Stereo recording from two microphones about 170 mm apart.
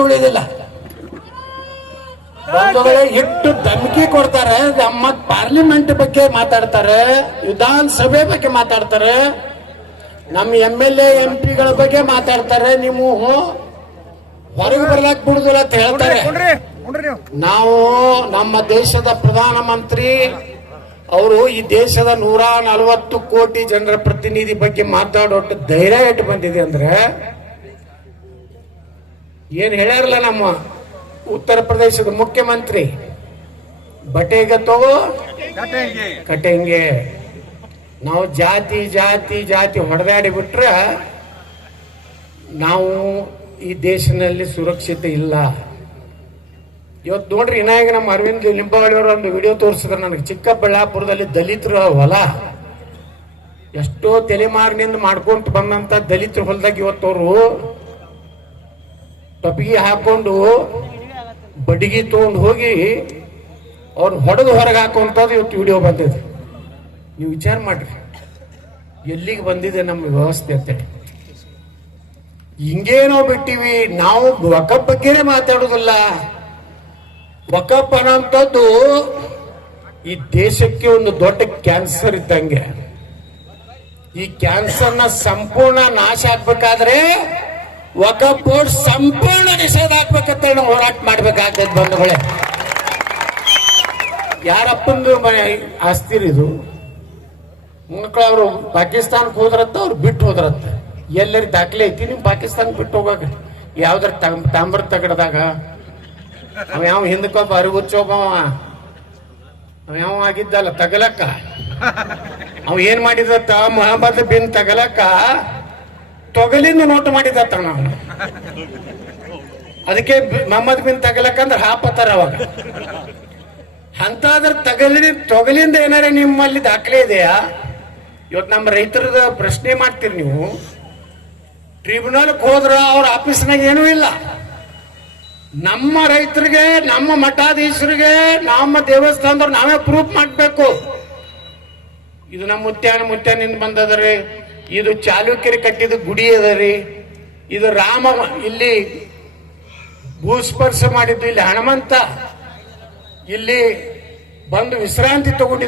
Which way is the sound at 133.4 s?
45° right (ahead or behind).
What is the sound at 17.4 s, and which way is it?
A man's voice, 35° right (ahead or behind).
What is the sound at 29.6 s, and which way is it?
Speech, 40° right (ahead or behind).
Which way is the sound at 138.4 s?
65° right (ahead or behind).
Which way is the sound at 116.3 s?
50° right (ahead or behind).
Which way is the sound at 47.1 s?
55° right (ahead or behind).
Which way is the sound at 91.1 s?
45° right (ahead or behind).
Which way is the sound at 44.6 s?
50° right (ahead or behind).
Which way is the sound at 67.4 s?
55° right (ahead or behind).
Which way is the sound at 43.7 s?
55° right (ahead or behind).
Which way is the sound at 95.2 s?
35° right (ahead or behind).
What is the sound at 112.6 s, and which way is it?
A man's voice, 55° right (ahead or behind).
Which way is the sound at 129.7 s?
60° right (ahead or behind).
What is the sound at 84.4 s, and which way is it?
A woman's voice, 35° right (ahead or behind).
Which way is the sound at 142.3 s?
65° right (ahead or behind).